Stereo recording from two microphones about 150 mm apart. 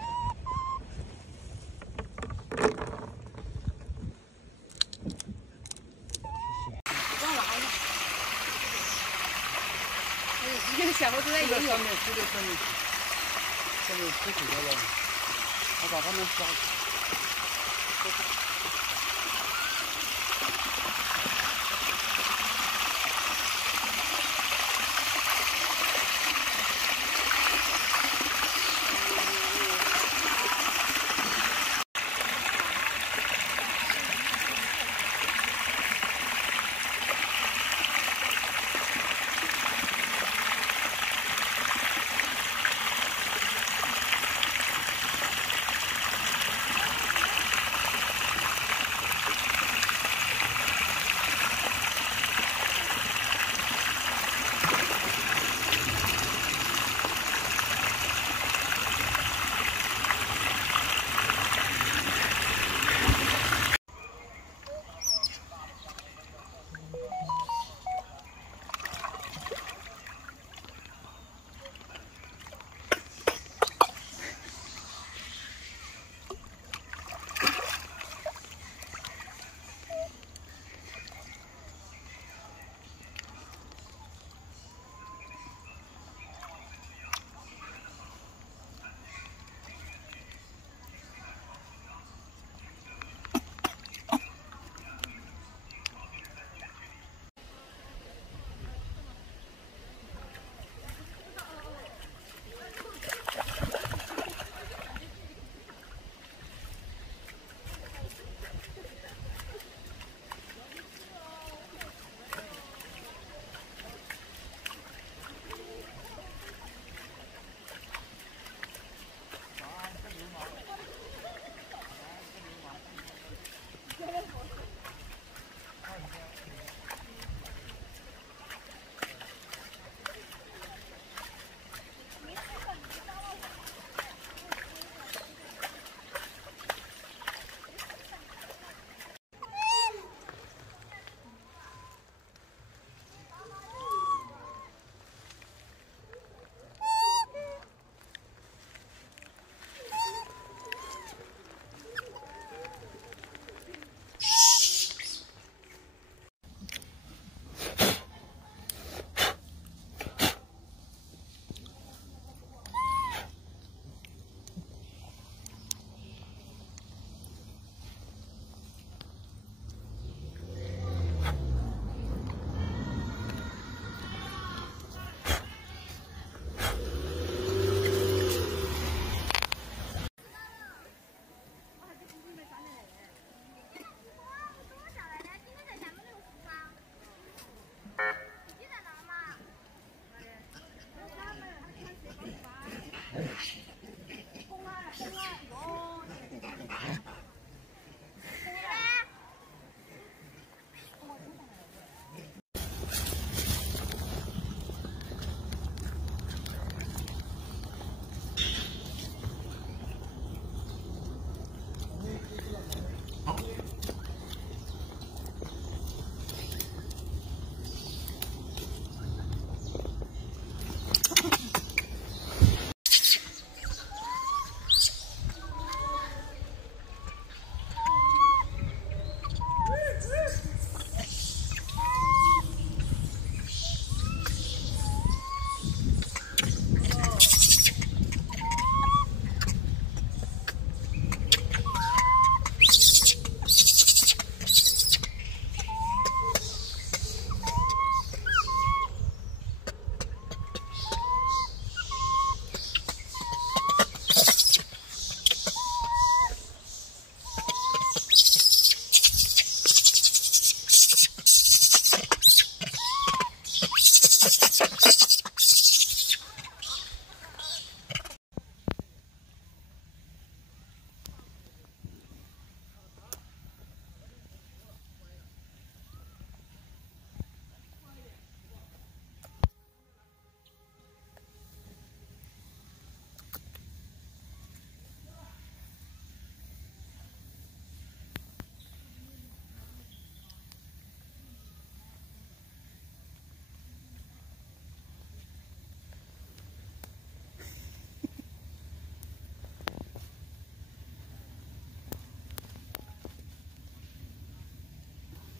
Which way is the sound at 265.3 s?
20° right (ahead or behind).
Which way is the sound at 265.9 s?
5° left (ahead or behind).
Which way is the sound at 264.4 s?
Centre (ahead or behind).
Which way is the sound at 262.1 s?
20° right (ahead or behind).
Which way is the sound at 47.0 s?
10° left (ahead or behind).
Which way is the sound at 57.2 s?
20° left (ahead or behind).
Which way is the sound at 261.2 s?
20° right (ahead or behind).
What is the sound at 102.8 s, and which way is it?
Trickle, 5° left (ahead or behind).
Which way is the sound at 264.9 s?
25° right (ahead or behind).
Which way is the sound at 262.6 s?
Centre (ahead or behind).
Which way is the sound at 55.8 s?
20° left (ahead or behind).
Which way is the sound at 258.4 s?
25° right (ahead or behind).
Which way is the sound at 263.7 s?
20° right (ahead or behind).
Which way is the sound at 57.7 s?
15° left (ahead or behind).